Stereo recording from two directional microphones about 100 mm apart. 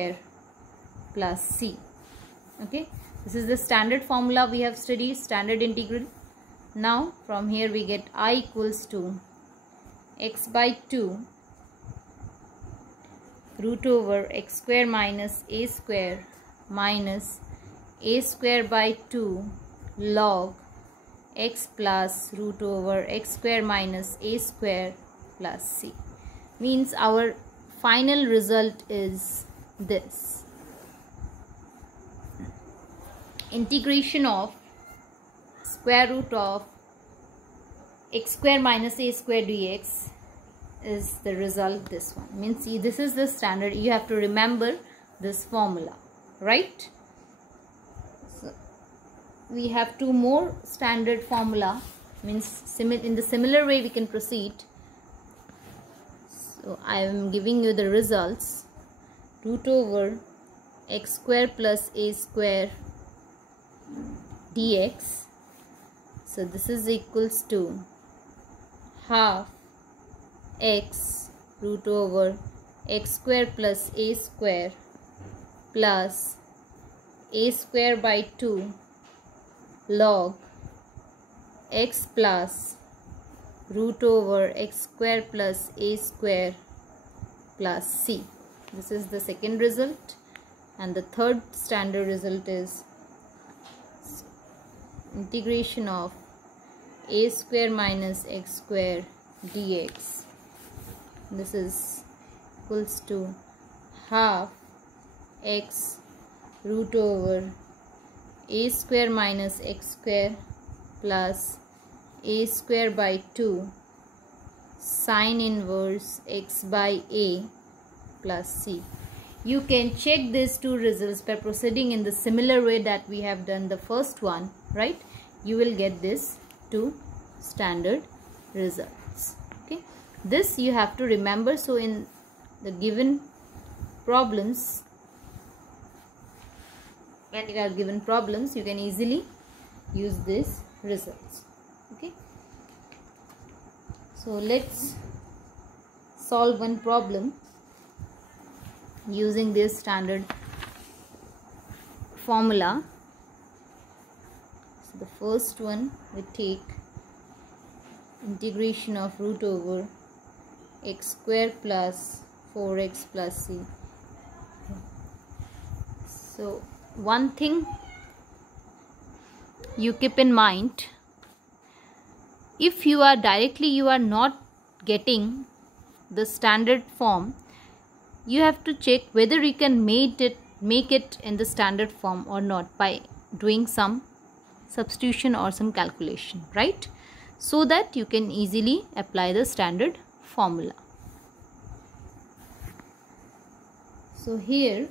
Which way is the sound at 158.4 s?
35° right (ahead or behind).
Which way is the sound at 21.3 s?
20° right (ahead or behind).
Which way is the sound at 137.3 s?
15° right (ahead or behind).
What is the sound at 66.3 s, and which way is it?
A woman's voice, 40° right (ahead or behind).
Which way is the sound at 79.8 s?
40° right (ahead or behind).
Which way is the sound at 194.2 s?
35° right (ahead or behind).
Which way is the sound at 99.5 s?
55° right (ahead or behind).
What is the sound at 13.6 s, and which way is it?
A woman's voice, 20° right (ahead or behind).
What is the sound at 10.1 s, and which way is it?
A woman's voice, 30° right (ahead or behind).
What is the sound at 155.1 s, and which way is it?
Speech, 40° right (ahead or behind).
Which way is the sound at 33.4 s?
20° right (ahead or behind).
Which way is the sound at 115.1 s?
35° right (ahead or behind).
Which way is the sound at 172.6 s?
5° left (ahead or behind).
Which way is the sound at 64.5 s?
40° right (ahead or behind).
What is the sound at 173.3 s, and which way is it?
A woman's voice, 5° left (ahead or behind).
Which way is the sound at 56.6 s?
40° right (ahead or behind).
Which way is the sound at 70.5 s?
35° right (ahead or behind).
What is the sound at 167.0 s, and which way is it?
A woman's voice, 10° right (ahead or behind).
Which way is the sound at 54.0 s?
35° right (ahead or behind).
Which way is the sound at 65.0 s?
45° right (ahead or behind).